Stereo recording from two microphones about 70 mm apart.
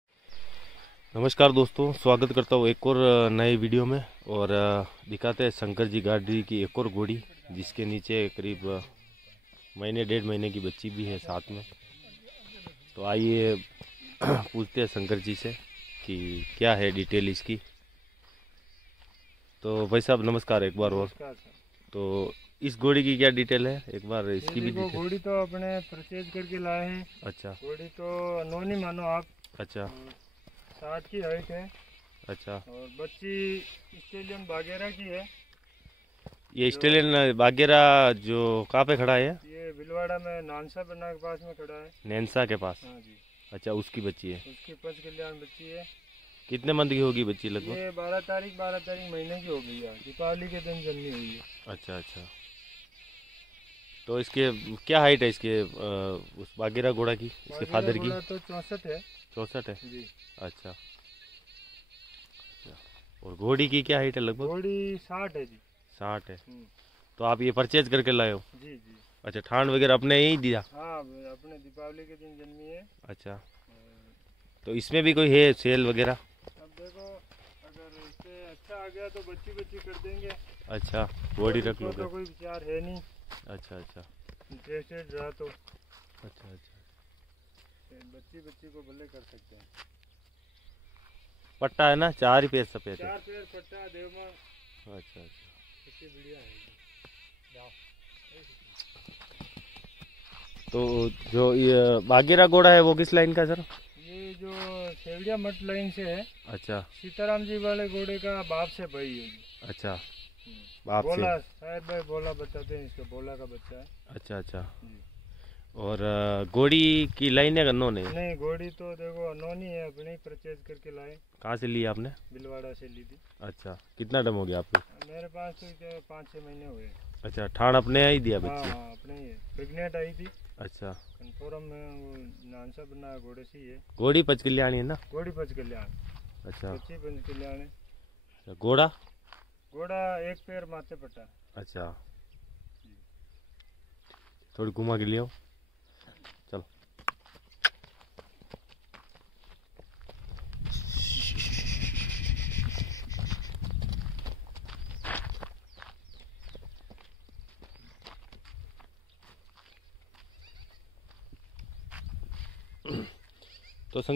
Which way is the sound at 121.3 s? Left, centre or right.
Left.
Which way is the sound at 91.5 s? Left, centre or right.
Right.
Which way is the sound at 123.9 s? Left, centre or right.
Left.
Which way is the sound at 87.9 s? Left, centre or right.
Right.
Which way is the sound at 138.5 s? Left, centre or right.
Left.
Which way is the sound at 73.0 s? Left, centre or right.
Centre.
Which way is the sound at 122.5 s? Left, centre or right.
Centre.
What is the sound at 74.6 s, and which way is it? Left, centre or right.
Speech, centre.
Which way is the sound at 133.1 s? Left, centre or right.
Centre.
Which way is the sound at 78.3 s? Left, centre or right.
Centre.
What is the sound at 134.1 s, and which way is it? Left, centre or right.
Speech, left.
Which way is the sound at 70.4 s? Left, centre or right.
Centre.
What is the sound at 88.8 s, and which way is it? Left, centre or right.
Speech, right.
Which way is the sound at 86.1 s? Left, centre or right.
Right.